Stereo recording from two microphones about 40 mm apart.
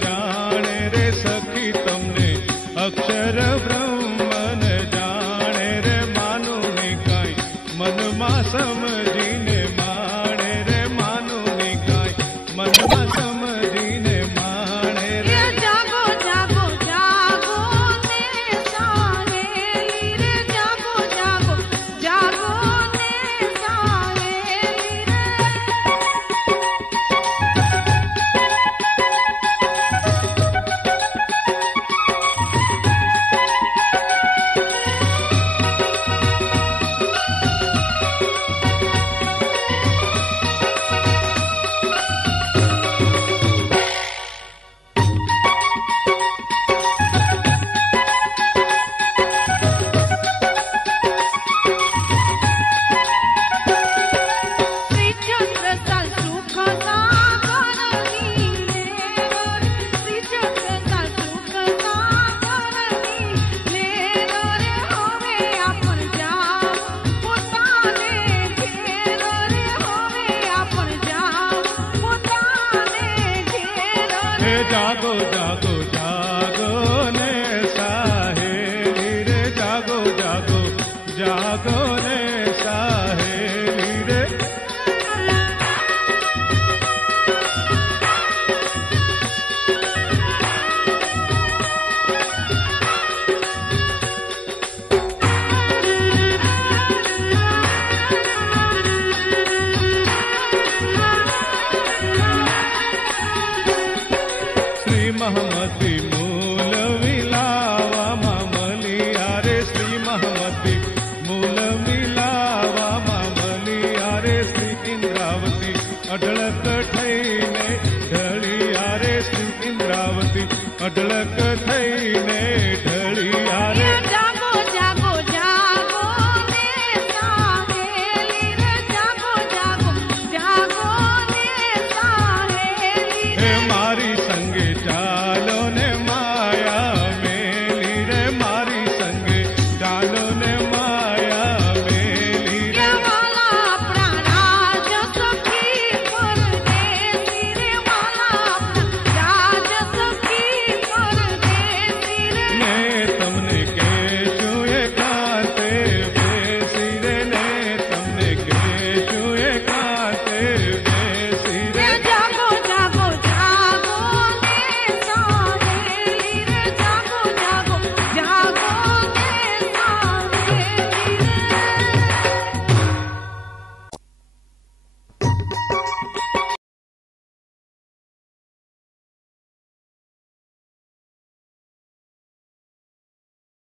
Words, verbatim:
જાણે રે સખી તમને અક્ષર બ્રહ્મન જાણે રે માનું ને કાંઈ મનમાં સમજીને માણે રે માનું ને કાંઈ મનમાં સમજીને માણે રે જાગો જાગો જાગો ને સાહેલી રે જાગો જાગો જાગો ને સાહેલી રે જાગો જાગો જાગો ને સાહેલી રે જાગો જાગો જાગો ને સાહેલી રે મહમતી મૂલ વિલાવામાં મલિયા રે શ્રી મહમતી મૂલ વિલાવામાં મલિયા રે શ્રી ઇન્દ્રાવતી અઢળક થઈને ઢળિયા રે શ્રી ઇન્દ્રાવતી અઢળક થઈને ઢળિયા રે જાગો જાગો જાગો ને સાહેલી રે જાગો જાગો જાગો ને સાહેલી રે મારી સંગે ચાલો ને માયા મેલી રે મારી સંગે ચાલો ને માયા મેલી રે વાલા આપણા રાજ સખી પરદેશી રે વાલા આપણા રાજ સખી પરદેશી રે ને તમને કહેશું એકાંતે બેસી રે ને તમને કહેશું એકાંતે બેસી રે જાગો જાગો જાગો ને સાહેલી રે જાગો જાગો જાગો ને સાહેલી રે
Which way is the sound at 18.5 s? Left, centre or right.
Centre.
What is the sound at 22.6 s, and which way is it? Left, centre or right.
Music, left.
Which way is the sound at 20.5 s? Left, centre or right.
Left.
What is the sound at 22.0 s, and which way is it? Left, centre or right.
Music, centre.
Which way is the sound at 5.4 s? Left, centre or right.
Left.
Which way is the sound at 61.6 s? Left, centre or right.
Left.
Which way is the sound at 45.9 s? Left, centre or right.
Left.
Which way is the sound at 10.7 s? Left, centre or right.
Left.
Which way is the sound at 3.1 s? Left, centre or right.
Left.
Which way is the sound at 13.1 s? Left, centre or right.
Left.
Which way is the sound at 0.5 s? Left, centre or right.
Left.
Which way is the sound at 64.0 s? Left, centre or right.
Left.